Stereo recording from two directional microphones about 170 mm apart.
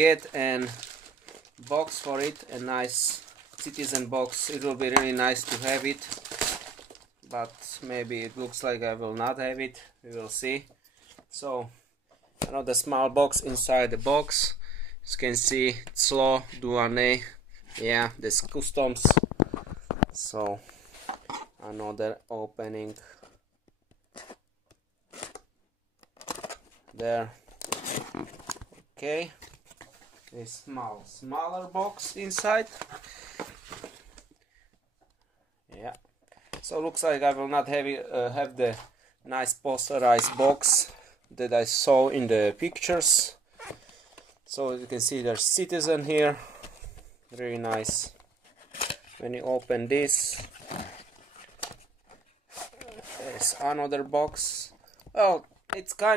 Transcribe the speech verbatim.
get an box for it, a nice citizen box. It will be really nice to have it, but maybe it looks like I will not have it. We will see. So another small box inside the box. As you can see, Tslo Douane, yeah, this customs. So another opening there. Okay, a small smaller box inside. Yeah, so looks like I will not have it, uh, have the nice posterized box that I saw in the pictures. So you can see there's Citizen here, very nice. When you open this, there's another box. Well, it's kind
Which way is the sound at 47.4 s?
Centre (ahead or behind).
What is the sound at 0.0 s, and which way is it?
Speech, 10° right (ahead or behind).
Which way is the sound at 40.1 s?
20° right (ahead or behind).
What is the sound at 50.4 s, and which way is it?
Speech, 45° left (ahead or behind).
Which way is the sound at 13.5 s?
10° right (ahead or behind).